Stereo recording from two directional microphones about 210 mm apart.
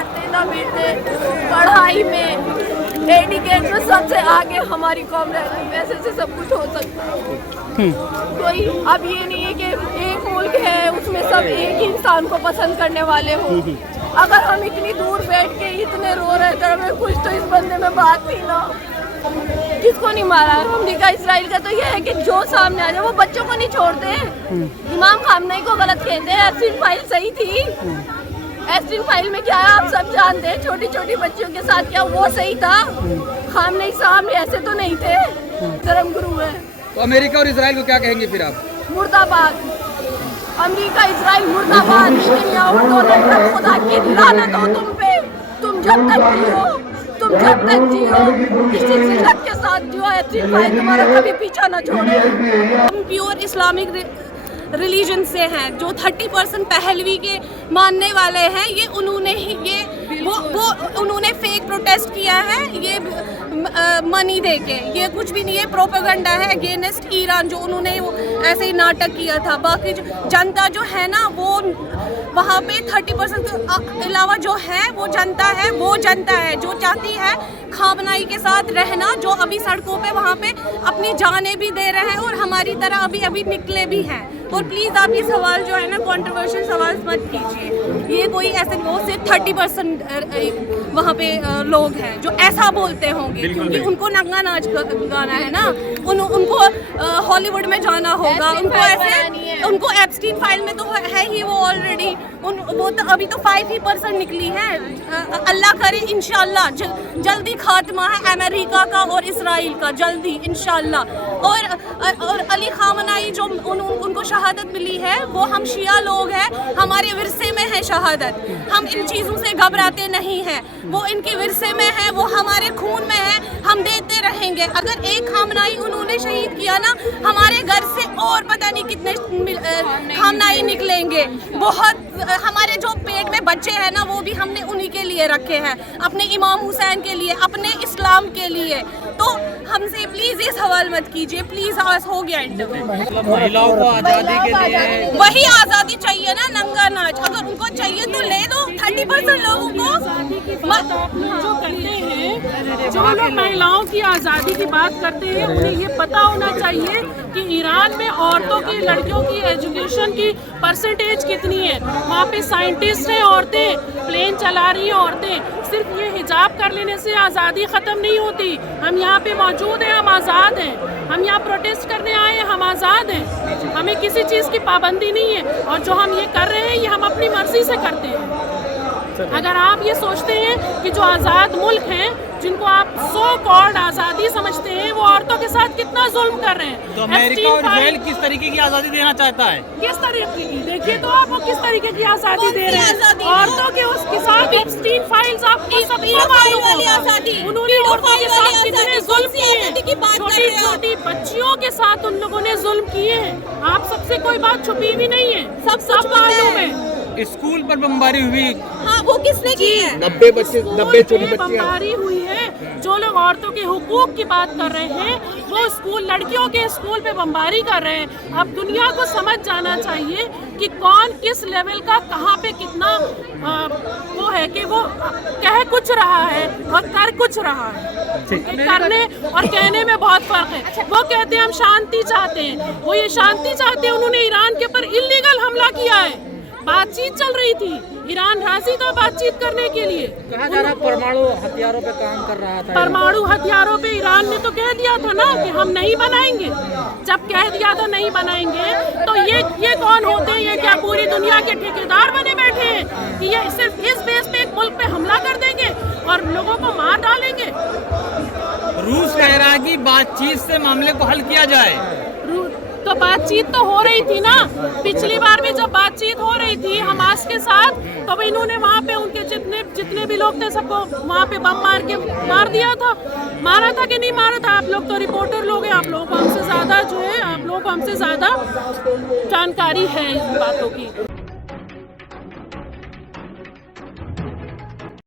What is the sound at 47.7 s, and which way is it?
Speech, centre (ahead or behind).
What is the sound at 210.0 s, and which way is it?
Speech, 40° right (ahead or behind).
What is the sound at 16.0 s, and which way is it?
A woman's voice, centre (ahead or behind).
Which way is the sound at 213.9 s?
5° right (ahead or behind).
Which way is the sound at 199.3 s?
25° left (ahead or behind).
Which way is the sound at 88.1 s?
5° right (ahead or behind).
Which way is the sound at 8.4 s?
5° left (ahead or behind).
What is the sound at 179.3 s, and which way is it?
A woman's voice, 5° right (ahead or behind).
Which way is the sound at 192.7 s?
30° left (ahead or behind).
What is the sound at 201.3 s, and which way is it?
A woman's voice, centre (ahead or behind).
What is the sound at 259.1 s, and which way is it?
A man's voice, 45° left (ahead or behind).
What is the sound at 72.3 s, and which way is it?
A woman's voice, centre (ahead or behind).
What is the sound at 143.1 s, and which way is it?
Speech, 40° right (ahead or behind).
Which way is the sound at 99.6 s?
Centre (ahead or behind).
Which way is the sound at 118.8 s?
Centre (ahead or behind).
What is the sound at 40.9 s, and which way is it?
Speech, 5° left (ahead or behind).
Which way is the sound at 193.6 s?
10° left (ahead or behind).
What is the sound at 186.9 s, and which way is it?
Speech, 35° left (ahead or behind).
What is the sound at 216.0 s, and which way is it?
Speech, centre (ahead or behind).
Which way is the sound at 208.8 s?
30° left (ahead or behind).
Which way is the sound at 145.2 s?
Centre (ahead or behind).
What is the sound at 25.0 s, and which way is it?
A woman's voice, 5° left (ahead or behind).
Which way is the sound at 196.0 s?
30° left (ahead or behind).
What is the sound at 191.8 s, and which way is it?
A woman's voice, 10° left (ahead or behind).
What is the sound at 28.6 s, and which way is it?
Speech, 5° left (ahead or behind).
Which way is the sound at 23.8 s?
5° left (ahead or behind).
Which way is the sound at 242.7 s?
Centre (ahead or behind).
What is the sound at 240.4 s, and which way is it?
Speech, 45° right (ahead or behind).